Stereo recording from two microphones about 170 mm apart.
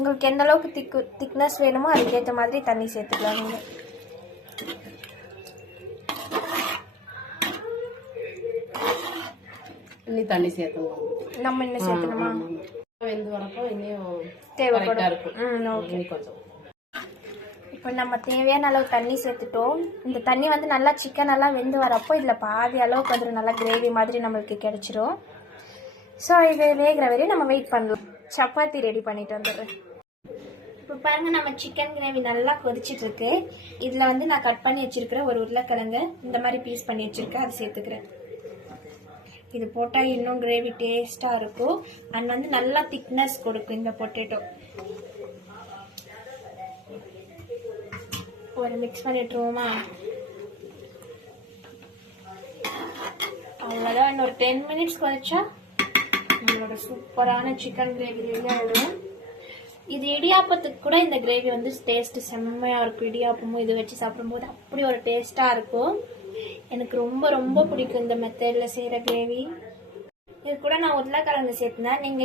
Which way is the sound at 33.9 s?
25° right (ahead or behind).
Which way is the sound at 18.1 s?
15° left (ahead or behind).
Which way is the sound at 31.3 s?
30° right (ahead or behind).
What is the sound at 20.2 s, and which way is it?
A woman's voice, 15° left (ahead or behind).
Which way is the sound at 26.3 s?
15° left (ahead or behind).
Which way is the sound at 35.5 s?
40° right (ahead or behind).